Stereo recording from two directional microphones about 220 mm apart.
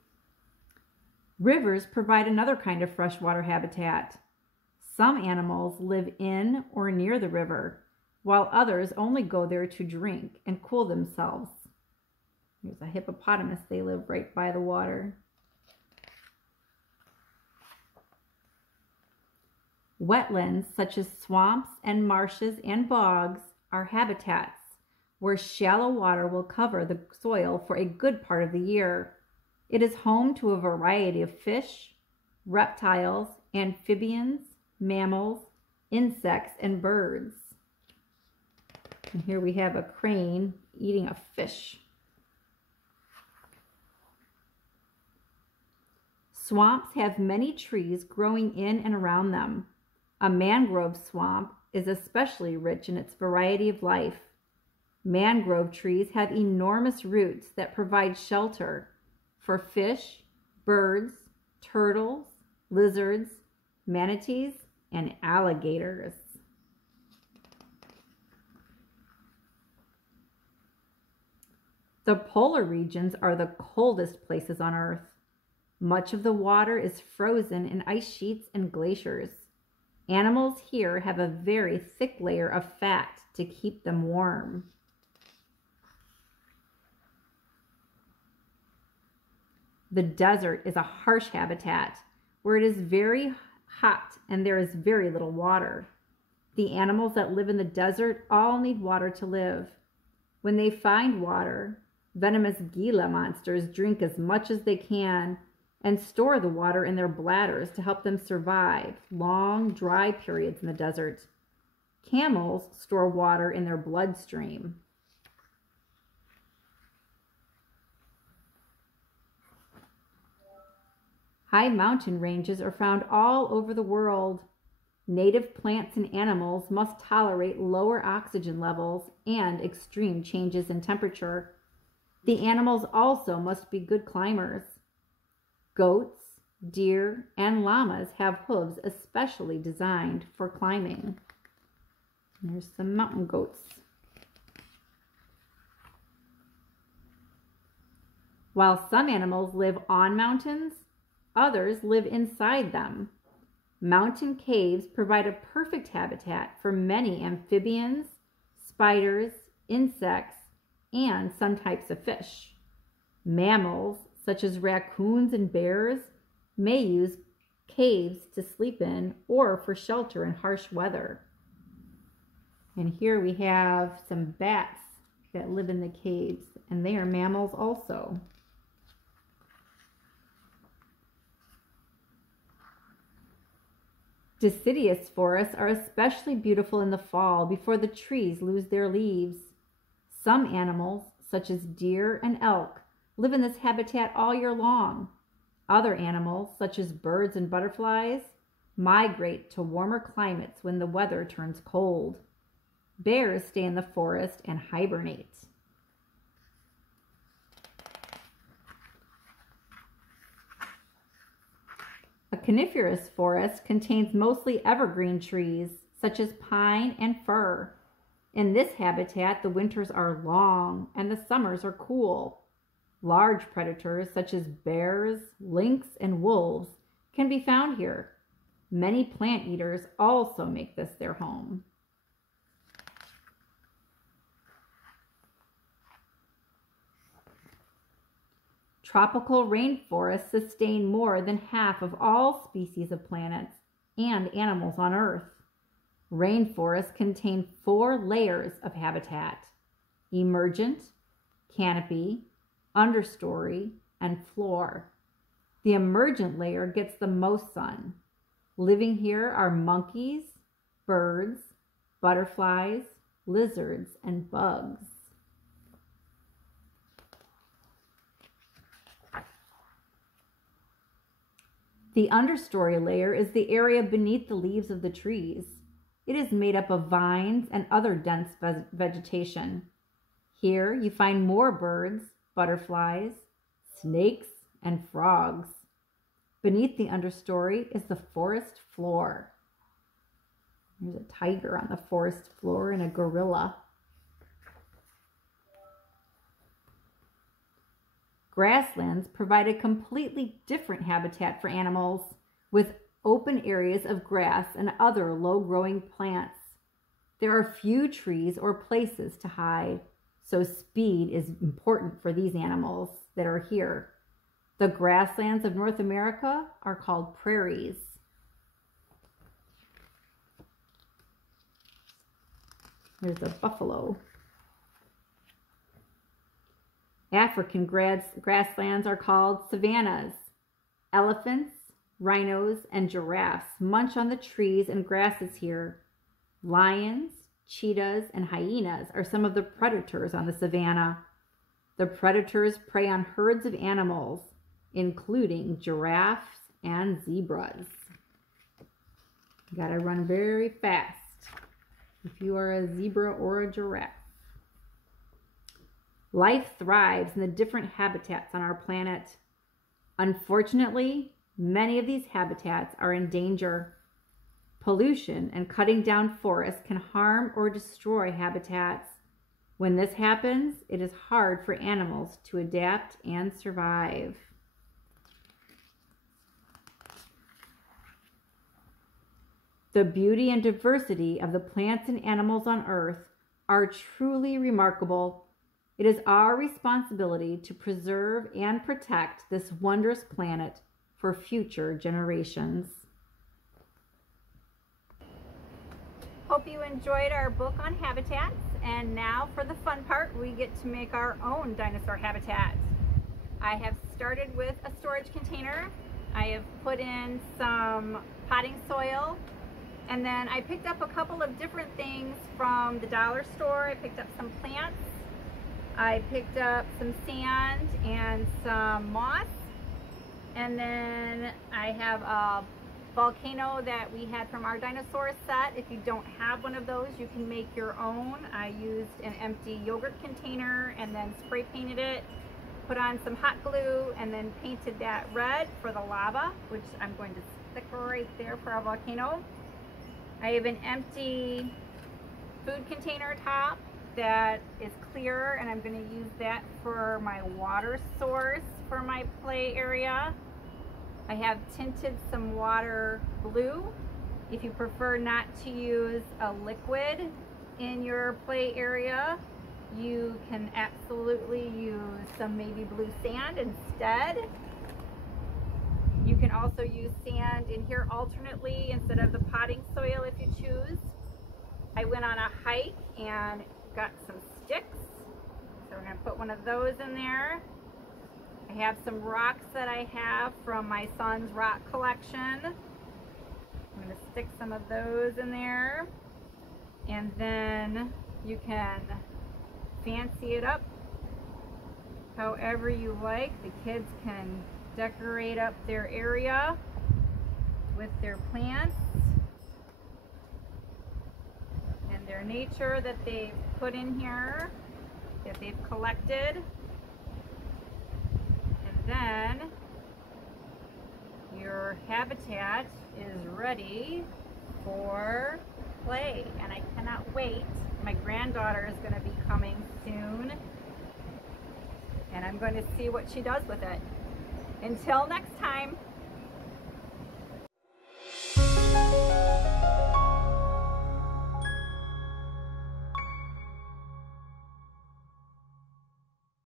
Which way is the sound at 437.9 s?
5° left (ahead or behind).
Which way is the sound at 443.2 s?
Centre (ahead or behind).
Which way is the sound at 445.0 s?
Centre (ahead or behind).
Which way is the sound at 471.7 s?
5° left (ahead or behind).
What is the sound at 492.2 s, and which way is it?
A woman's voice, centre (ahead or behind).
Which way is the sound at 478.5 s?
5° left (ahead or behind).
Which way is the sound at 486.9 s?
5° left (ahead or behind).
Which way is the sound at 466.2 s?
Centre (ahead or behind).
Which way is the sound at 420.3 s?
5° left (ahead or behind).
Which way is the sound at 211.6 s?
10° left (ahead or behind).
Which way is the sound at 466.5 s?
Centre (ahead or behind).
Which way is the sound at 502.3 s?
5° left (ahead or behind).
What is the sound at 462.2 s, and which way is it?
Speech, centre (ahead or behind).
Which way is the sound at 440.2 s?
Centre (ahead or behind).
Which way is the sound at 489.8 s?
Centre (ahead or behind).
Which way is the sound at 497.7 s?
5° left (ahead or behind).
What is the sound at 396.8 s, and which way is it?
Speech, centre (ahead or behind).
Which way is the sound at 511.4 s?
Centre (ahead or behind).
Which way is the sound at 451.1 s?
Centre (ahead or behind).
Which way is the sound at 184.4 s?
25° left (ahead or behind).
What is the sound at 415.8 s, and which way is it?
Speech, centre (ahead or behind).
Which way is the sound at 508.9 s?
5° left (ahead or behind).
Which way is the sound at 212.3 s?
25° left (ahead or behind).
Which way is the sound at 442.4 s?
Centre (ahead or behind).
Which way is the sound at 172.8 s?
30° left (ahead or behind).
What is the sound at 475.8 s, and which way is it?
Speech, 5° left (ahead or behind).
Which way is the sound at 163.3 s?
25° left (ahead or behind).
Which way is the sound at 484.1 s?
5° left (ahead or behind).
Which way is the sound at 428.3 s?
Centre (ahead or behind).